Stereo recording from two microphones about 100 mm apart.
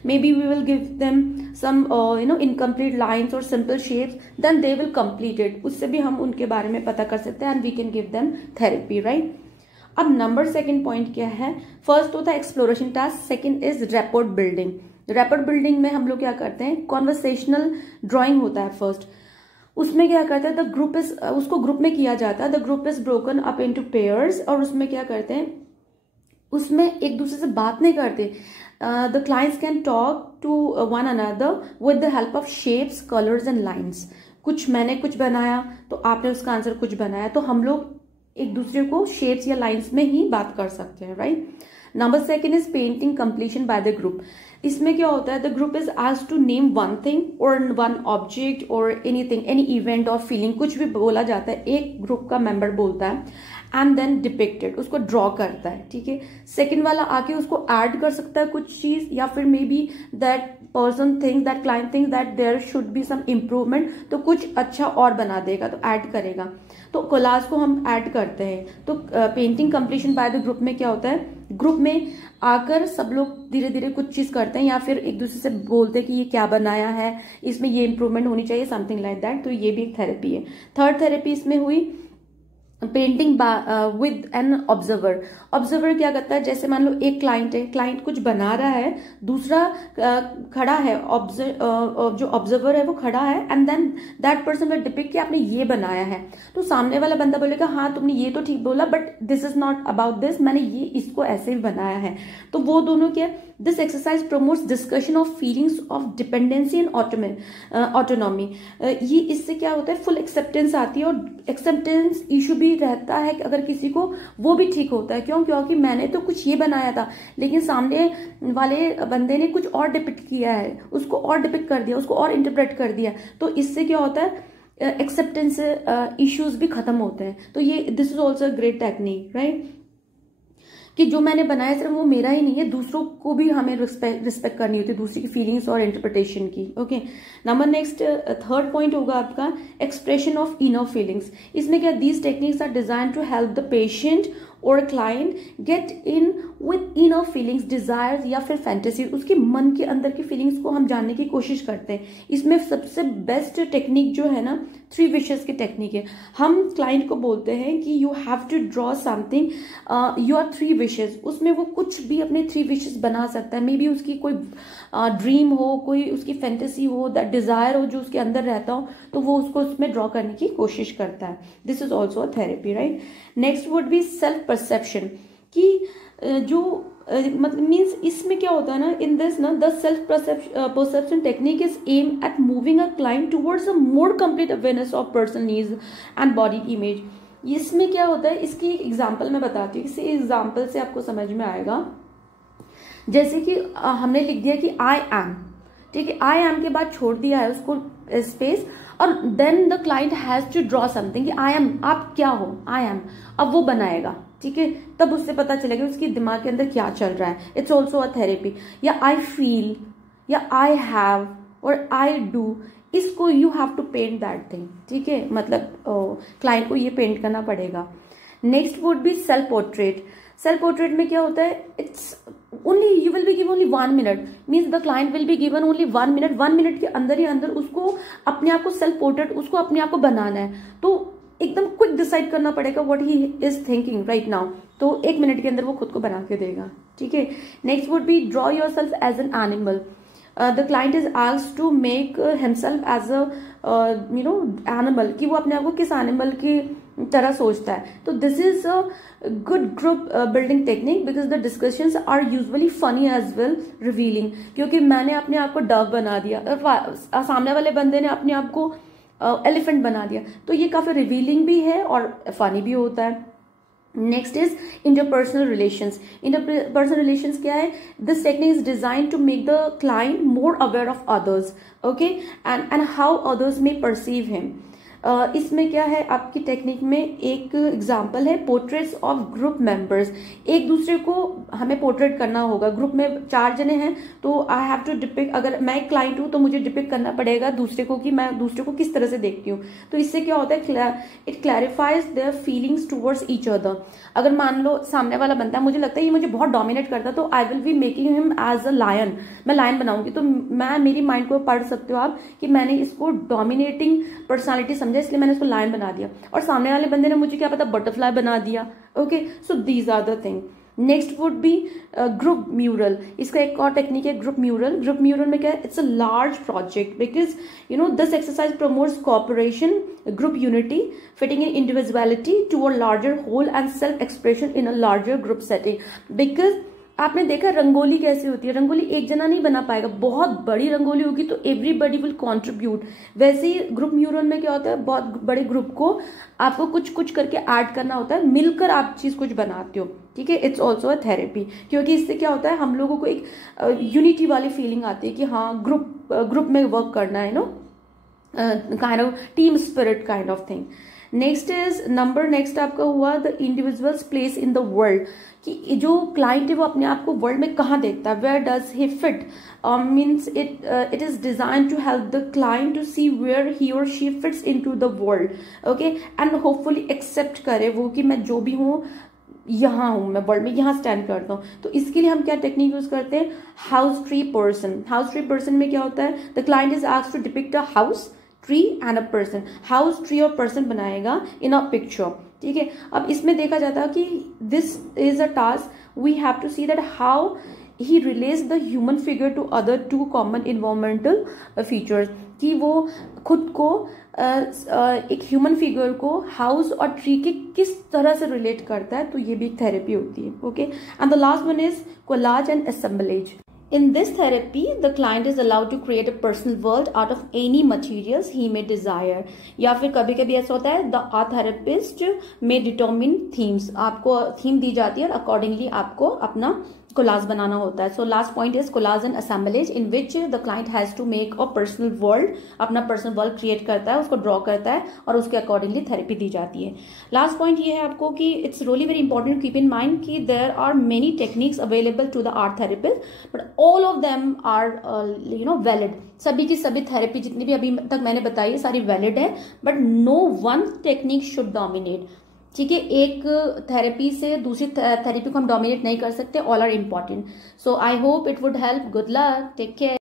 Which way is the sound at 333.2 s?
35° left (ahead or behind).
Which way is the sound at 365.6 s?
40° left (ahead or behind).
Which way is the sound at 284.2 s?
30° left (ahead or behind).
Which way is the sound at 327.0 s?
20° left (ahead or behind).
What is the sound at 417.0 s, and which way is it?
A woman's voice, 50° left (ahead or behind).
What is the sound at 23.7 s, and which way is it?
A woman's voice, 45° left (ahead or behind).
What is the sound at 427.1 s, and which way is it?
A woman's voice, 50° left (ahead or behind).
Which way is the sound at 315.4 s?
40° left (ahead or behind).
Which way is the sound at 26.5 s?
30° left (ahead or behind).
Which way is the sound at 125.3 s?
20° left (ahead or behind).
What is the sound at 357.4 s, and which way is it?
A woman's voice, 45° left (ahead or behind).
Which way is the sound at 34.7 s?
35° left (ahead or behind).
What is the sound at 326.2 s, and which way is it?
A woman's voice, 35° left (ahead or behind).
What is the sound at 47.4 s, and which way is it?
A woman's voice, 40° left (ahead or behind).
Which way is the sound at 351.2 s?
35° left (ahead or behind).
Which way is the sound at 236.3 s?
35° left (ahead or behind).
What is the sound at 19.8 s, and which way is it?
A woman's voice, 20° left (ahead or behind).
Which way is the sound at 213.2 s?
20° left (ahead or behind).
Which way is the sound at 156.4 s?
45° left (ahead or behind).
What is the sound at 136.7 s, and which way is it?
A woman's voice, 40° left (ahead or behind).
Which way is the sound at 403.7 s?
50° left (ahead or behind).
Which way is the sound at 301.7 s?
30° left (ahead or behind).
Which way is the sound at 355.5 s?
25° left (ahead or behind).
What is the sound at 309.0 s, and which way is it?
A woman's voice, 35° left (ahead or behind).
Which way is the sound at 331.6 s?
20° left (ahead or behind).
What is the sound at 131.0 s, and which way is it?
A woman's voice, 35° left (ahead or behind).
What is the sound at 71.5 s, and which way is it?
A woman's voice, 35° left (ahead or behind).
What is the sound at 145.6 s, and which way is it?
A woman's voice, 40° left (ahead or behind).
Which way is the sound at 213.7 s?
30° left (ahead or behind).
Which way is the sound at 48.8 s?
35° left (ahead or behind).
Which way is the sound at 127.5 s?
35° left (ahead or behind).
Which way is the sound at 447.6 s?
45° left (ahead or behind).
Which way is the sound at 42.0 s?
35° left (ahead or behind).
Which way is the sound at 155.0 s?
25° left (ahead or behind).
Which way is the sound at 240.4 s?
30° left (ahead or behind).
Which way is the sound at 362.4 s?
45° left (ahead or behind).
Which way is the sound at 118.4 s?
30° left (ahead or behind).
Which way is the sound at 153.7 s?
40° left (ahead or behind).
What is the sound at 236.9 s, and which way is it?
A woman's voice, 35° left (ahead or behind).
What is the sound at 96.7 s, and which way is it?
A woman's voice, 35° left (ahead or behind).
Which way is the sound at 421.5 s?
50° left (ahead or behind).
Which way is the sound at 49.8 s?
25° left (ahead or behind).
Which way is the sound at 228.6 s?
20° left (ahead or behind).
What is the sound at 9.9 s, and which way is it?
A woman's voice, 50° left (ahead or behind).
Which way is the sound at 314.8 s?
15° right (ahead or behind).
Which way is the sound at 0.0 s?
40° left (ahead or behind).